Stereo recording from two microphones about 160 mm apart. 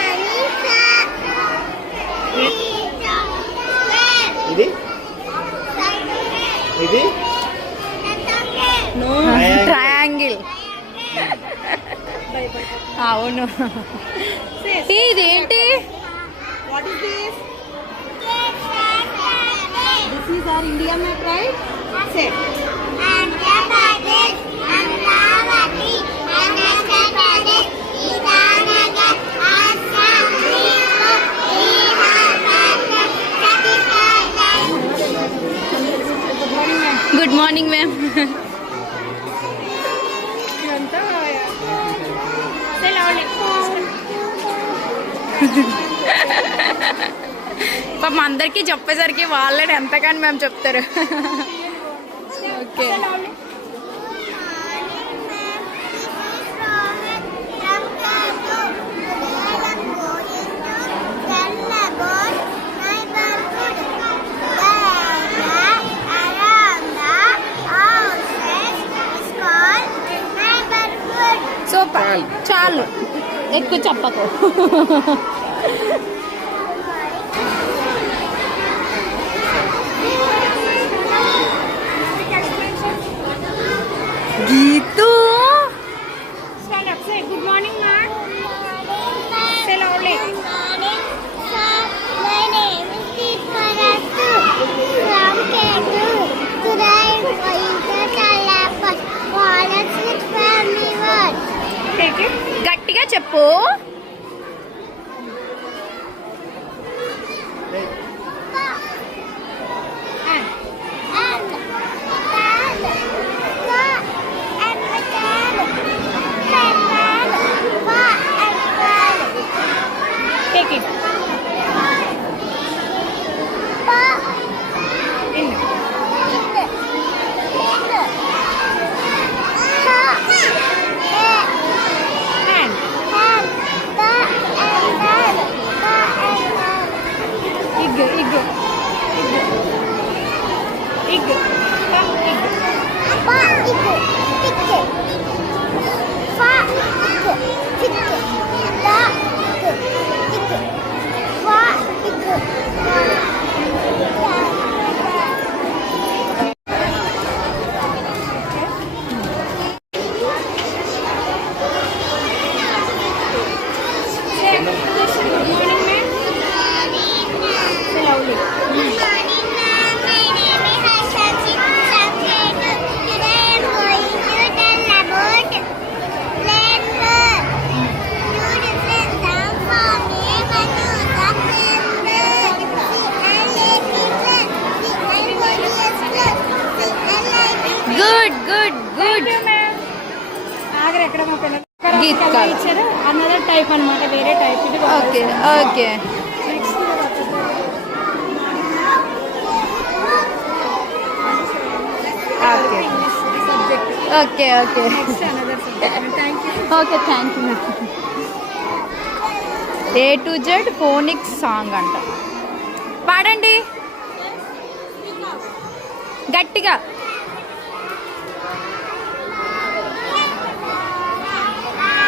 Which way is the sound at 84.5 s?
20° right (ahead or behind).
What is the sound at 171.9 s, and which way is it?
Children playing, 10° right (ahead or behind).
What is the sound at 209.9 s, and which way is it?
A woman's voice, centre (ahead or behind).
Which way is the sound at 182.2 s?
15° right (ahead or behind).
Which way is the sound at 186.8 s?
20° right (ahead or behind).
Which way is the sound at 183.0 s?
15° right (ahead or behind).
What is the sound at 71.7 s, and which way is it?
Chatter, 20° right (ahead or behind).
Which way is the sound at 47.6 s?
10° right (ahead or behind).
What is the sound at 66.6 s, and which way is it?
Children playing, 10° right (ahead or behind).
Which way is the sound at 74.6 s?
25° right (ahead or behind).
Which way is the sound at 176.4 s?
40° right (ahead or behind).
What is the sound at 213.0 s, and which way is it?
Speech, 10° right (ahead or behind).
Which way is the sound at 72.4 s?
20° right (ahead or behind).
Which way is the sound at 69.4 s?
15° right (ahead or behind).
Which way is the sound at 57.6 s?
15° right (ahead or behind).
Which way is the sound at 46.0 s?
Centre (ahead or behind).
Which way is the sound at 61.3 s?
15° right (ahead or behind).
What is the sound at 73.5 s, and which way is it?
Speech, 35° right (ahead or behind).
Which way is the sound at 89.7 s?
45° left (ahead or behind).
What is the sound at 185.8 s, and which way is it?
Children playing, 20° right (ahead or behind).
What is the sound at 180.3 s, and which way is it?
Children playing, centre (ahead or behind).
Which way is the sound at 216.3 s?
10° right (ahead or behind).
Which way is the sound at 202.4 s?
10° right (ahead or behind).